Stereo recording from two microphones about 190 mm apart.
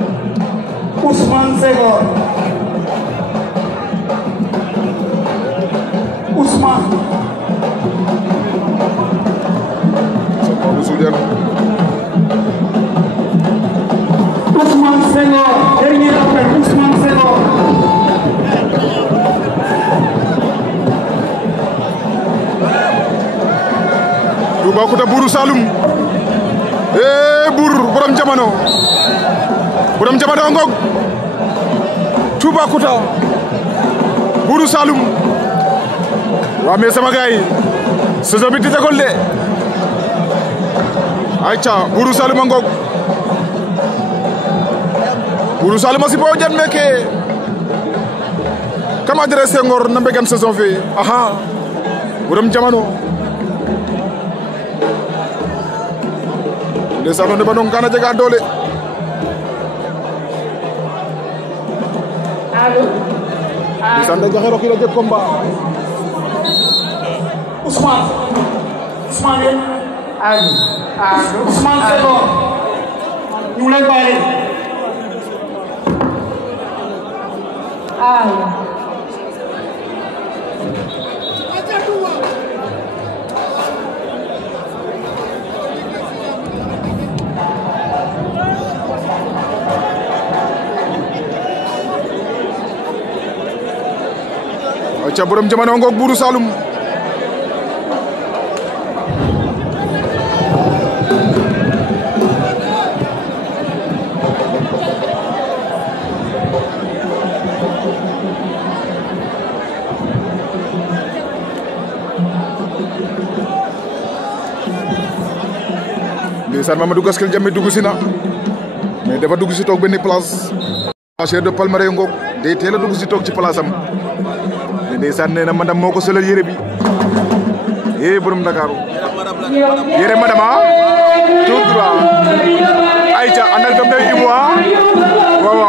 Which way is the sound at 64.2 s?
25° left (ahead or behind).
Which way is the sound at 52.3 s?
Centre (ahead or behind).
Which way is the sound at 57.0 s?
Centre (ahead or behind).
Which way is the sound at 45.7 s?
Centre (ahead or behind).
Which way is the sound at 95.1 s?
Centre (ahead or behind).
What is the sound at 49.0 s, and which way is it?
A man's voice, centre (ahead or behind).